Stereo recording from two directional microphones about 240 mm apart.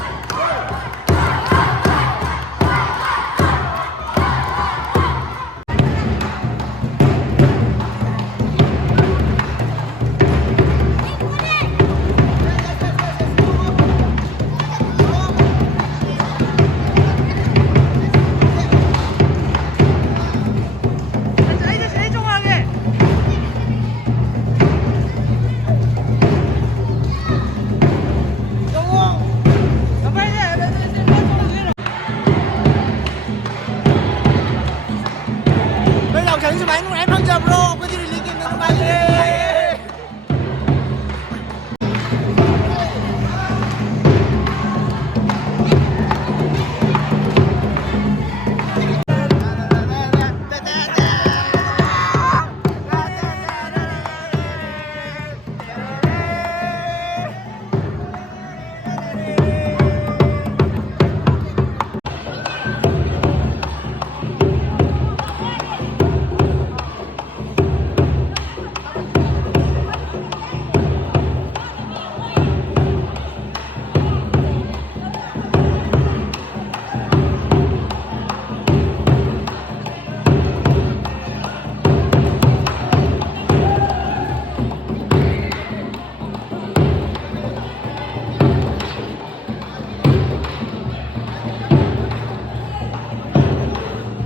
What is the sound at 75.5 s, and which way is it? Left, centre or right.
Music, centre.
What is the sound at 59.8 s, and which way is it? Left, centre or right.
Music, centre.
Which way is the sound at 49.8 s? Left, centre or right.
Left.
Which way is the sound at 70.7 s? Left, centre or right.
Centre.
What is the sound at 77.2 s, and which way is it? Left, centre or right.
Music, centre.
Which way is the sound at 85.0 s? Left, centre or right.
Left.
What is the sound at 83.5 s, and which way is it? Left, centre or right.
Basketball bounce, centre.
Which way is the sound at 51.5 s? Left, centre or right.
Centre.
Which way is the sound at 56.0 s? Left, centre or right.
Centre.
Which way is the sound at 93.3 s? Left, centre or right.
Centre.